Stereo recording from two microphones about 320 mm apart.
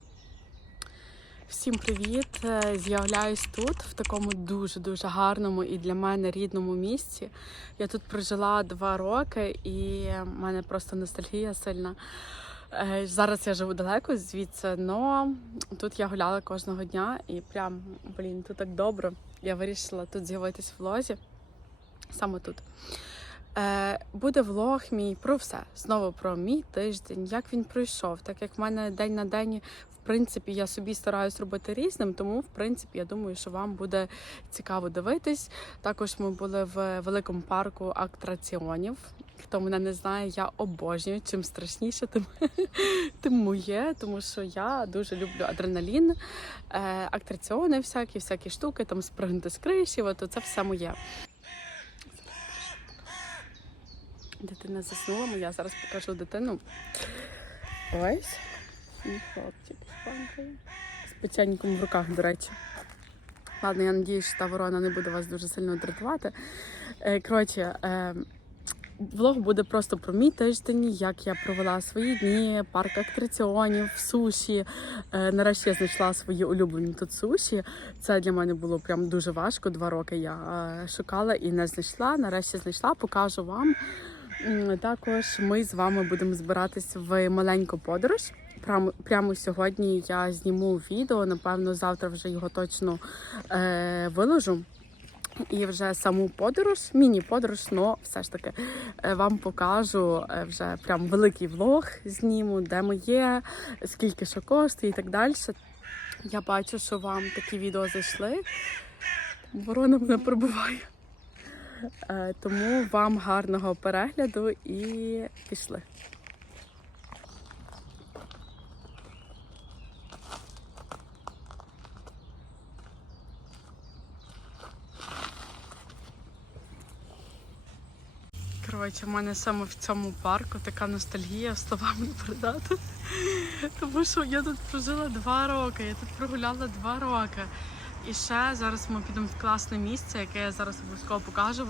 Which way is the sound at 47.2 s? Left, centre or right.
Centre.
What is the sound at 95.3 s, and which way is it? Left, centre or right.
Speech, centre.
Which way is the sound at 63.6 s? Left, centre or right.
Centre.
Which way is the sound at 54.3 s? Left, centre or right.
Centre.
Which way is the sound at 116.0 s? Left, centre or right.
Left.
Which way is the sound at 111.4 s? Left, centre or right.
Centre.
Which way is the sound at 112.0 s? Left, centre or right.
Centre.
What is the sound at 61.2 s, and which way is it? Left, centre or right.
Speech, centre.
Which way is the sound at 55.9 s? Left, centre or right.
Centre.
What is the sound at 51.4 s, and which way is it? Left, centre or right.
Crow, left.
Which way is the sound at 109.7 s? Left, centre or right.
Centre.